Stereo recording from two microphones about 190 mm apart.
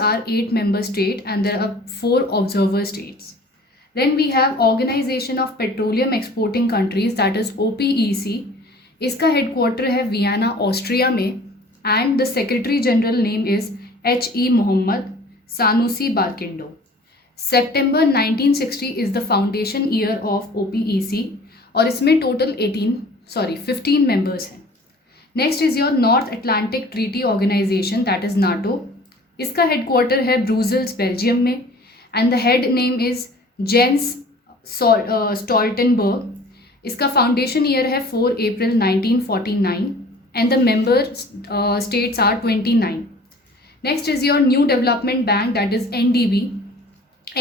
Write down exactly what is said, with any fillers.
are eight member states and there are four observer states. Then we have Organization of Petroleum Exporting Countries, that is O P E C. इसका headquarter है Vienna Austria में and the Secretary General name is H E Mohammad Sanusi Barkindo. September nineteen sixty is the foundation year of O P E C और इसमें total eighteen sorry fifteen members हैं. Next is your North Atlantic Treaty Organization, that is NATO. इसका headquarter है Brussels Belgium में and the head name is Jens Stoltenberg. इसका foundation year है four April nineteen forty-nine and the member uh, states are twenty-nine. Next is your New Development Bank, that is N D B.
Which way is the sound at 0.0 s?
55° left (ahead or behind).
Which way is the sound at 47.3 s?
55° left (ahead or behind).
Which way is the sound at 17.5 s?
55° left (ahead or behind).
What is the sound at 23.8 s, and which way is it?
A woman's voice, 55° left (ahead or behind).